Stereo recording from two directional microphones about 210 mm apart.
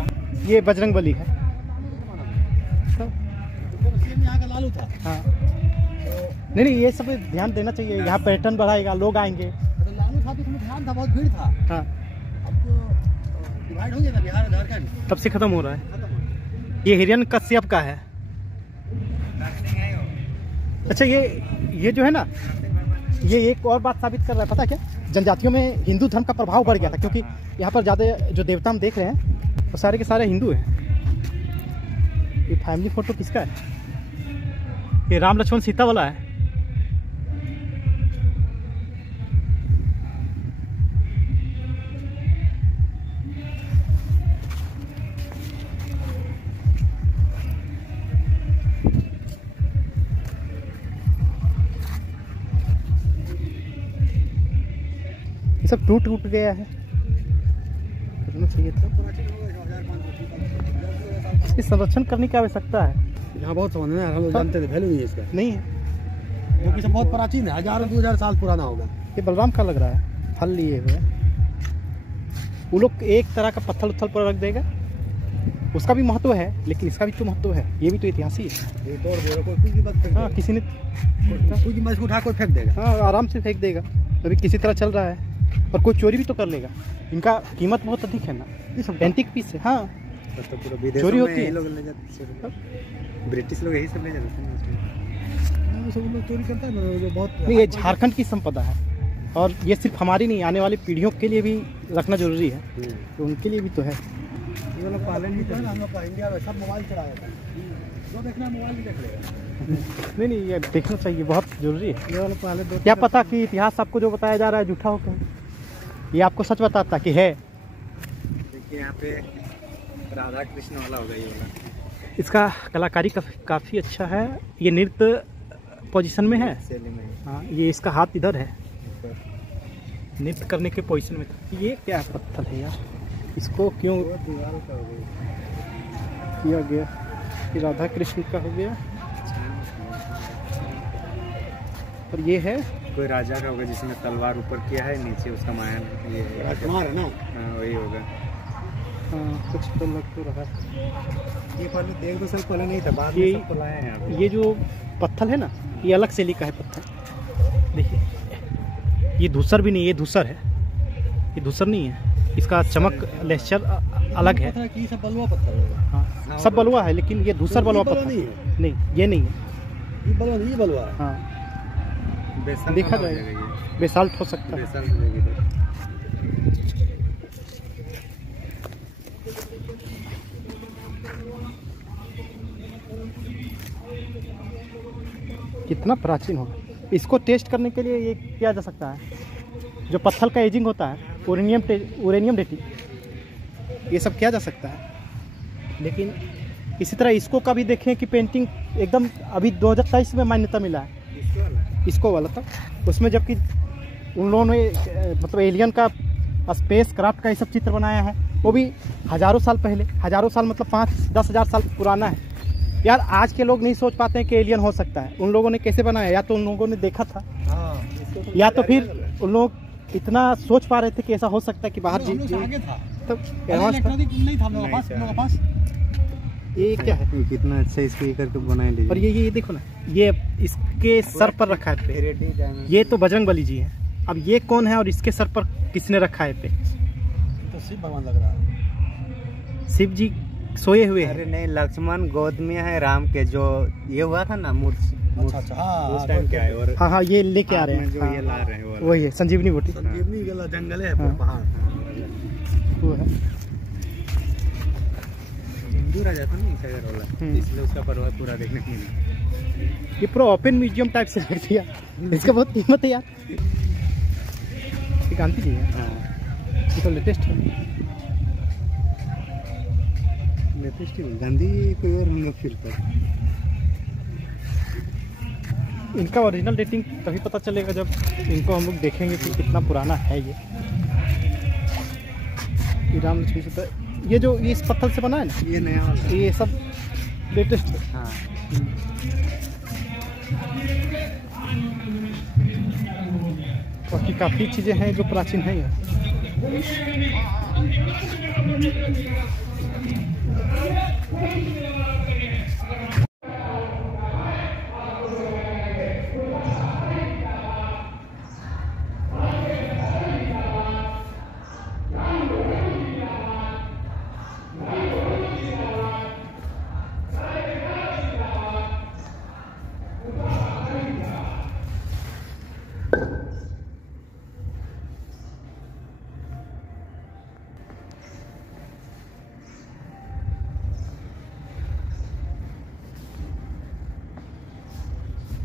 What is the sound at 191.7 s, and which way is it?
Speech, 5° right (ahead or behind).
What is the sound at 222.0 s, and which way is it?
Speech, 35° right (ahead or behind).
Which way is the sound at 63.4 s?
25° right (ahead or behind).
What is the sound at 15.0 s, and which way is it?
Speech, 10° left (ahead or behind).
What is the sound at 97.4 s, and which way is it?
Speech, centre (ahead or behind).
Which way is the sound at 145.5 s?
55° left (ahead or behind).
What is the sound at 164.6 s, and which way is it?
Speech, 30° right (ahead or behind).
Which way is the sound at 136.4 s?
15° left (ahead or behind).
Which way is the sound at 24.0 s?
10° left (ahead or behind).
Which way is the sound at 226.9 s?
5° right (ahead or behind).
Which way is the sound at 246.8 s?
15° left (ahead or behind).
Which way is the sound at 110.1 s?
Centre (ahead or behind).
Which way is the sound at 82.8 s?
10° left (ahead or behind).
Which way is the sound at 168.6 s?
Centre (ahead or behind).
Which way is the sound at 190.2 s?
Centre (ahead or behind).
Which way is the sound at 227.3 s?
20° right (ahead or behind).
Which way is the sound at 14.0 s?
25° left (ahead or behind).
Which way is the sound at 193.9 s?
Centre (ahead or behind).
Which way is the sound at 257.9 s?
55° left (ahead or behind).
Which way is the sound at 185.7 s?
5° left (ahead or behind).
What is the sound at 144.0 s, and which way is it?
Speech, 50° left (ahead or behind).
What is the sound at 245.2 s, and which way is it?
Speech, 30° right (ahead or behind).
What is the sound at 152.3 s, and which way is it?
Speech, 50° left (ahead or behind).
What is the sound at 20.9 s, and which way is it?
Speech, 15° left (ahead or behind).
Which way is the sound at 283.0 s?
5° left (ahead or behind).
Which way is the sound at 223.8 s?
30° right (ahead or behind).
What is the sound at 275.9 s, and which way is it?
Speech, 10° left (ahead or behind).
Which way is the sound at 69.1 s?
10° left (ahead or behind).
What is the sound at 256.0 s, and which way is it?
Speech, 50° left (ahead or behind).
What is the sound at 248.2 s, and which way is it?
A man's voice, 40° right (ahead or behind).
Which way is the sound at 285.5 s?
50° left (ahead or behind).